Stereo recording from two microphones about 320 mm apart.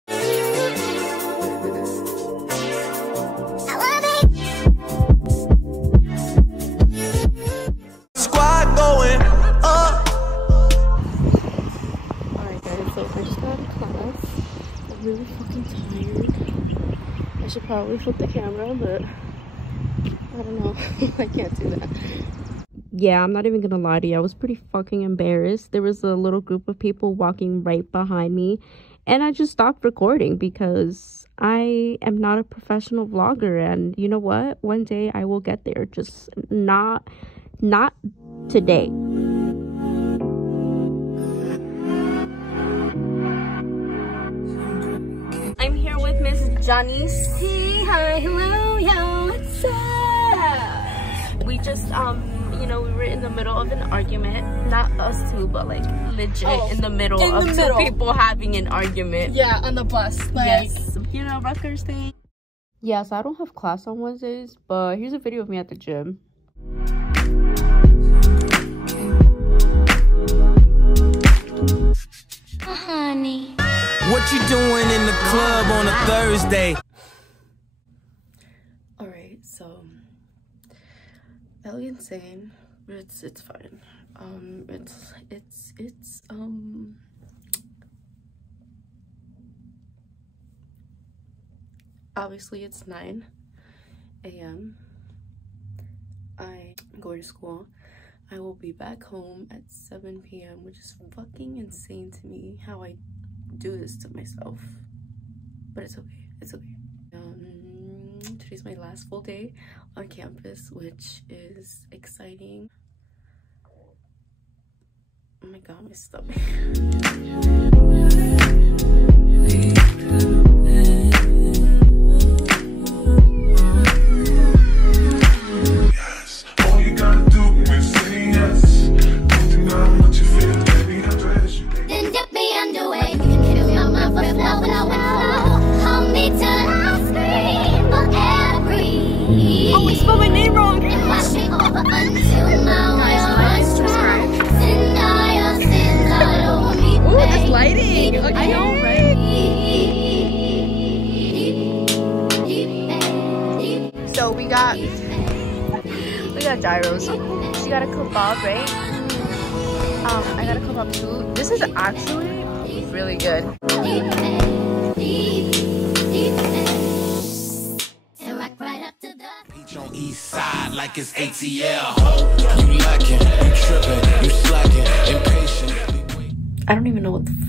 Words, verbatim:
Really fucking tired. I should probably flip the camera, but I don't know. I can't do that. Yeah, I'm not even gonna lie to you. I was pretty fucking embarrassed. There was a little group of people walking right behind me, and I just stopped recording because I am not a professional vlogger. And you know what? One day I will get there. Just not, not today. I'm here with Miss Janice. Hey, hi, hello, yo, what's up? We just, um, you know, we were in the middle of an argument. Not us two, but like legit oh, in the middle in of the two middle. people having an argument. Yeah, on the bus. Like, yes, you know, Rutgers thing. Yeah, so I don't have class on Wednesdays, but here's a video of me at the gym. Oh, honey. What you doing in the club on a Thursday? Alright, so Ellie insane. It's it's fine. Um it's it's it's um obviously it's nine A M I go to school. I will be back home at seven P M, which is fucking insane to me how I do this to myself, but it's okay, it's okay. Um today's my last full day on campus, which is exciting. Oh my god, my stomach. Yes, all you gotta do is say yes. Nothing about what you feel, baby, after this. Then dip me underway. Hold me till I scream or every. Oh, we spelled my name wrong. And wash me over until my wheels dry. Send send all me. Ooh, this lighting. Okay. I know, right? So we got we got gyros. She got a kebab, right? Um, I got a kebab too. This is actually really good. Peach on east side like it's A T L. You lacking, you tripping, you slacking, impatient. I don't even know what the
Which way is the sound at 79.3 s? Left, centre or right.
Centre.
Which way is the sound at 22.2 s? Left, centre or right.
Centre.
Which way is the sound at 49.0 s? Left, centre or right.
Centre.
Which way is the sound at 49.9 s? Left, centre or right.
Centre.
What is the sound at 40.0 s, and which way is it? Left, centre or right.
Music, centre.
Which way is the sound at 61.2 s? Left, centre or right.
Centre.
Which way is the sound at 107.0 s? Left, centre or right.
Centre.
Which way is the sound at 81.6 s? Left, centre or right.
Centre.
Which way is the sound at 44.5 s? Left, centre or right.
Centre.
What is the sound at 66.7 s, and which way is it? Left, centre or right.
Music, centre.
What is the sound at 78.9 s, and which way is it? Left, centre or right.
Whispering, centre.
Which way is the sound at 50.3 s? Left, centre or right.
Centre.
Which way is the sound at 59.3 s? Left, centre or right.
Centre.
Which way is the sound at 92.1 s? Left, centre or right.
Centre.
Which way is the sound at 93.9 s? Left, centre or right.
Centre.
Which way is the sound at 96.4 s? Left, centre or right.
Centre.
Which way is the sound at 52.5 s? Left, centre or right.
Centre.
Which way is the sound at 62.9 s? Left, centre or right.
Centre.